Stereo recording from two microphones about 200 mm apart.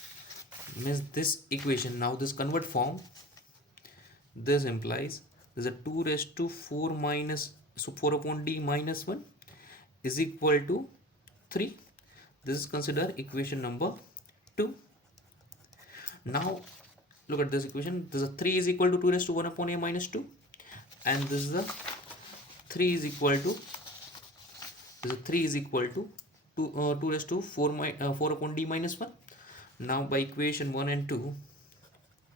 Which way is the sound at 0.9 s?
45° left (ahead or behind).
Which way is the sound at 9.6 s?
45° left (ahead or behind).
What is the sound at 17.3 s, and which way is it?
Speech, 45° left (ahead or behind).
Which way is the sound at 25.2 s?
45° left (ahead or behind).